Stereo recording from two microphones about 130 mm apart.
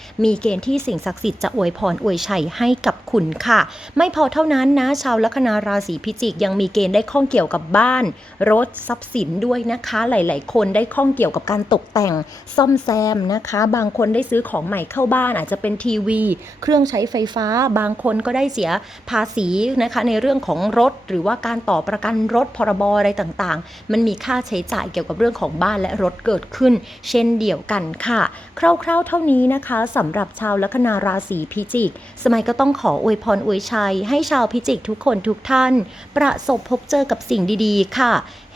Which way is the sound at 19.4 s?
5° right (ahead or behind).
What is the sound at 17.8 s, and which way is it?
Speech, 10° right (ahead or behind).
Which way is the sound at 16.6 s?
30° right (ahead or behind).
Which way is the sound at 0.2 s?
5° left (ahead or behind).